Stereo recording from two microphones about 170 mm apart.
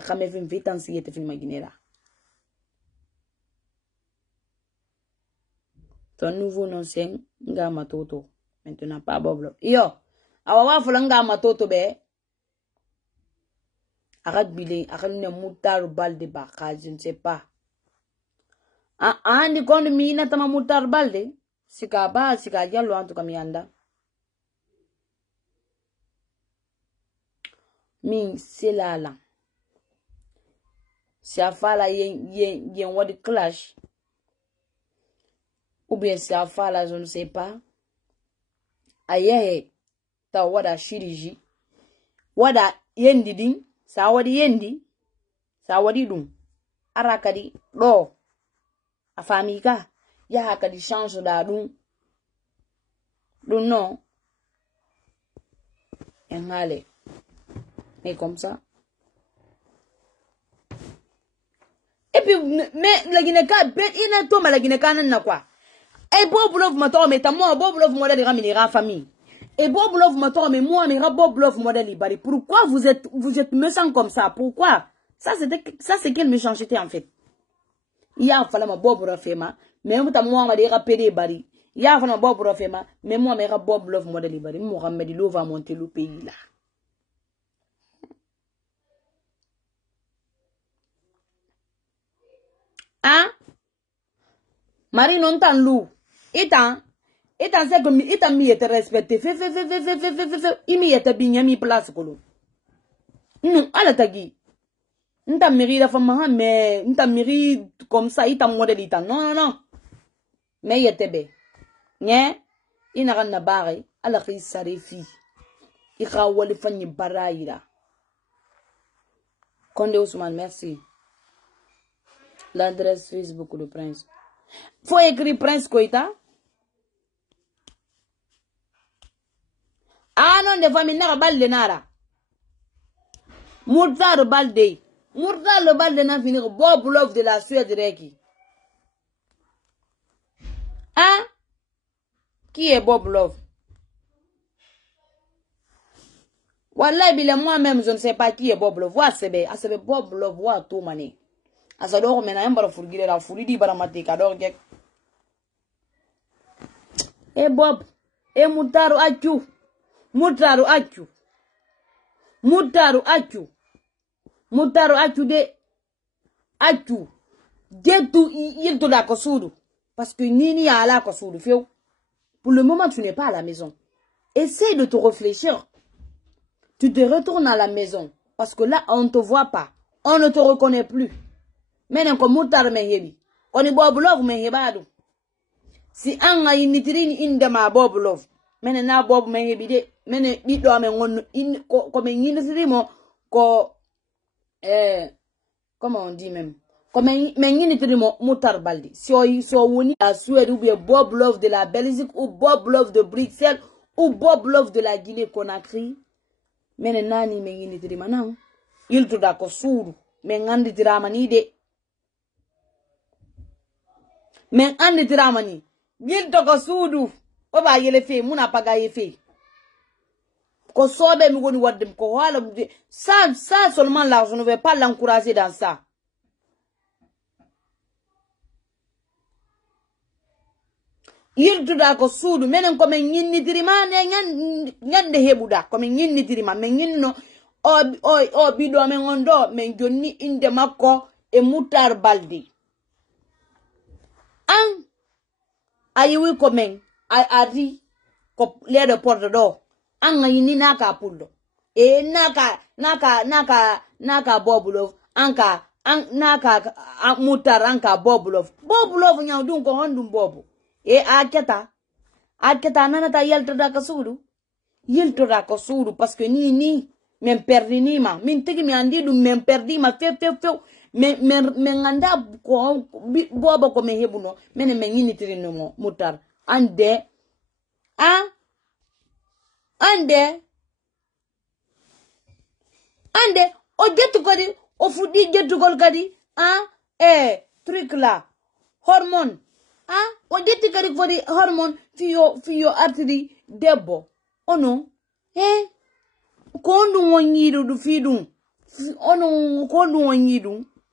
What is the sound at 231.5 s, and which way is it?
A woman's voice, 15° right (ahead or behind).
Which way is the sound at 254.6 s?
15° right (ahead or behind).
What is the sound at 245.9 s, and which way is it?
A woman's voice, 10° right (ahead or behind).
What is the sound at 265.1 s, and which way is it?
Speech, 15° right (ahead or behind).